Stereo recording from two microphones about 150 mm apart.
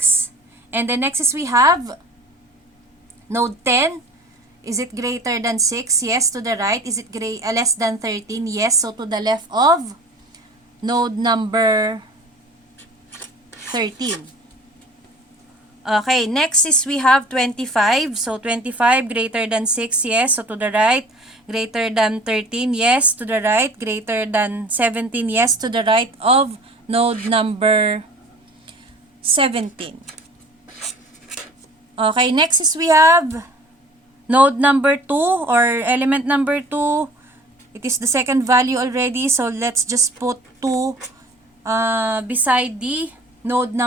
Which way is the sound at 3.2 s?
15° right (ahead or behind).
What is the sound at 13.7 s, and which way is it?
Speech, 30° right (ahead or behind).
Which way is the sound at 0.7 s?
15° right (ahead or behind).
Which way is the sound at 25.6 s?
30° right (ahead or behind).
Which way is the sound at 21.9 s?
5° right (ahead or behind).